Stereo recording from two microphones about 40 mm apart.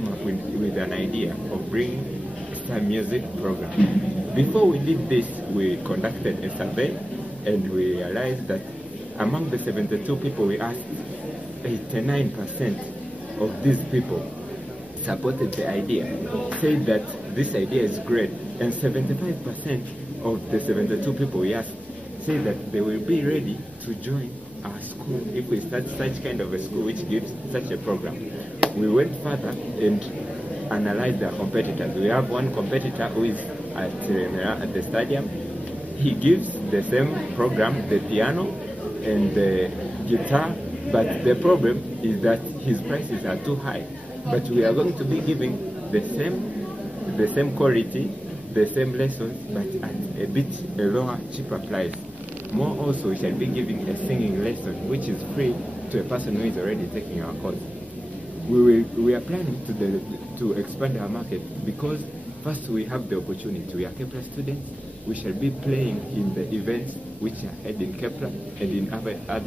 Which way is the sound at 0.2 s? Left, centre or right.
Centre.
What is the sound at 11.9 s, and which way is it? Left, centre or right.
Speech, right.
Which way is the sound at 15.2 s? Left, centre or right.
Centre.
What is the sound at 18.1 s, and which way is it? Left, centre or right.
Speech, right.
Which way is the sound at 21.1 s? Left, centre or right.
Centre.